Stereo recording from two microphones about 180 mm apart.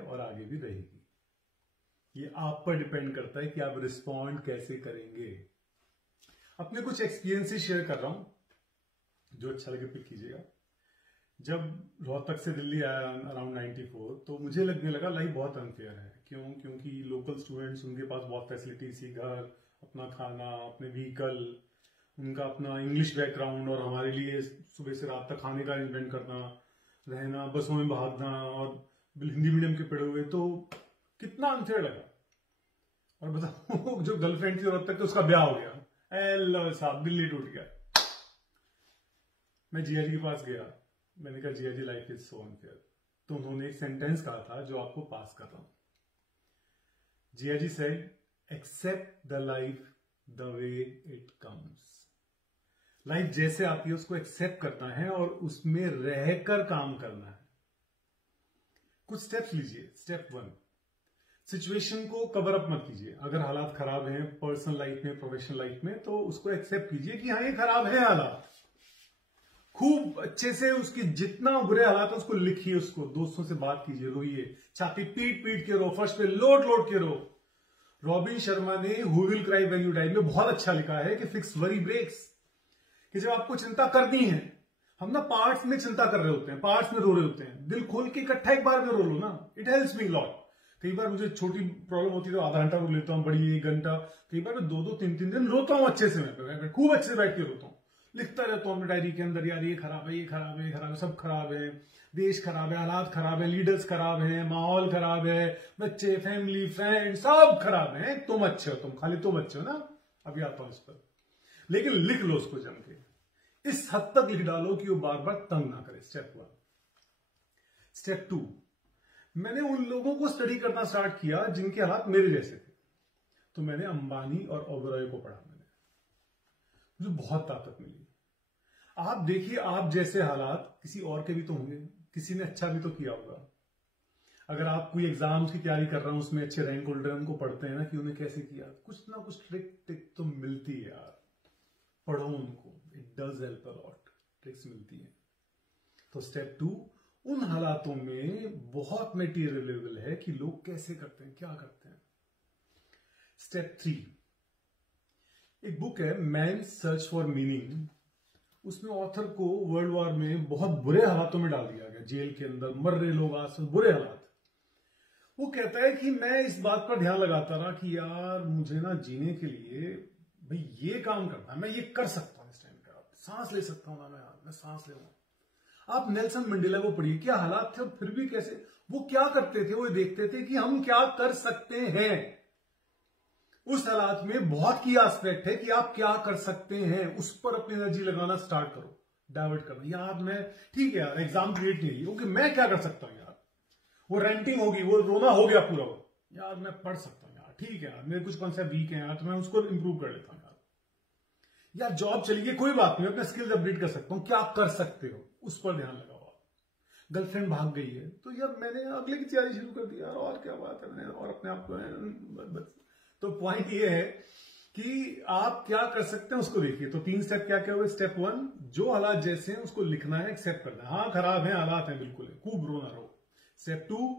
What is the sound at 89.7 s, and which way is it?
A man's voice, 15° right (ahead or behind).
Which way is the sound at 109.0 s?
15° right (ahead or behind).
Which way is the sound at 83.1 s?
15° right (ahead or behind).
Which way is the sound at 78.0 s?
20° right (ahead or behind).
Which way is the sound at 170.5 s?
15° right (ahead or behind).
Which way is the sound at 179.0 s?
15° right (ahead or behind).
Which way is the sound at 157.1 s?
15° right (ahead or behind).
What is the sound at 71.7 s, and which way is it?
A man's voice, 15° right (ahead or behind).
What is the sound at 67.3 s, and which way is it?
A man's voice, 15° right (ahead or behind).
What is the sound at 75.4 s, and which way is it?
Speech, 20° right (ahead or behind).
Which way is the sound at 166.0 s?
15° right (ahead or behind).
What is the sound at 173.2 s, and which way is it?
A man's voice, 15° right (ahead or behind).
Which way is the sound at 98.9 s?
15° right (ahead or behind).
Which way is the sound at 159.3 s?
20° right (ahead or behind).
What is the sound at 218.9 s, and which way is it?
A man's voice, 15° right (ahead or behind).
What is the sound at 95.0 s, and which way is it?
A man's voice, 15° right (ahead or behind).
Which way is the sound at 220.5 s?
15° right (ahead or behind).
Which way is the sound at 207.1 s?
20° right (ahead or behind).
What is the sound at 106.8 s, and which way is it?
A man's voice, 20° right (ahead or behind).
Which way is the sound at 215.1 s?
25° right (ahead or behind).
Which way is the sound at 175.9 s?
20° right (ahead or behind).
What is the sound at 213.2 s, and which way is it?
A man's voice, 25° right (ahead or behind).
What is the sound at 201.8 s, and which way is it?
A man's voice, 20° right (ahead or behind).